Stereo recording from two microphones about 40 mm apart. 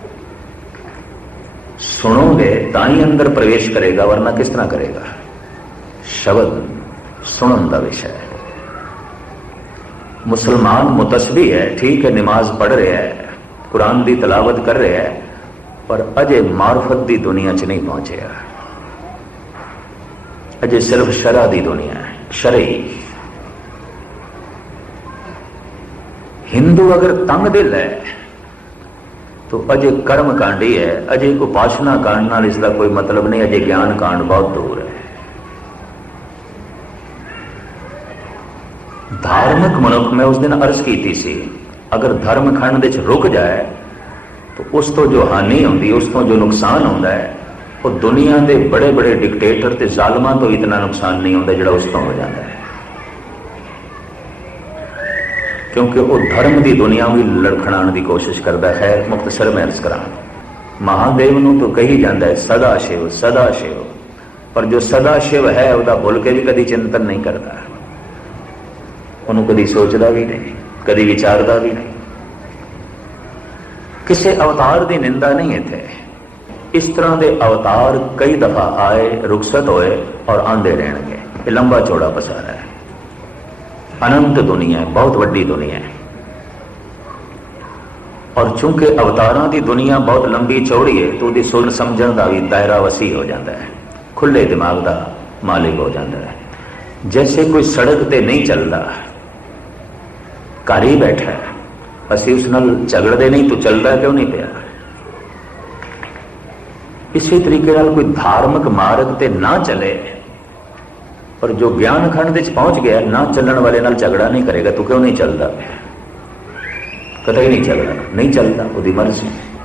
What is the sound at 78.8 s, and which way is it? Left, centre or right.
A man's voice, left.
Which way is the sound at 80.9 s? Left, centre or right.
Left.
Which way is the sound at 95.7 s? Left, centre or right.
Left.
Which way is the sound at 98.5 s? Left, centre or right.
Left.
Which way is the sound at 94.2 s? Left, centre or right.
Left.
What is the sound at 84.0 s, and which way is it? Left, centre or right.
A man's voice, left.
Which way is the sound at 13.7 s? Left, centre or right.
Left.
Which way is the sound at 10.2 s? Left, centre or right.
Left.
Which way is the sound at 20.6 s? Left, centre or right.
Left.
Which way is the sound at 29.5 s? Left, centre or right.
Left.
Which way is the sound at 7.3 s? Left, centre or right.
Left.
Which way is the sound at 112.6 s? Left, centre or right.
Left.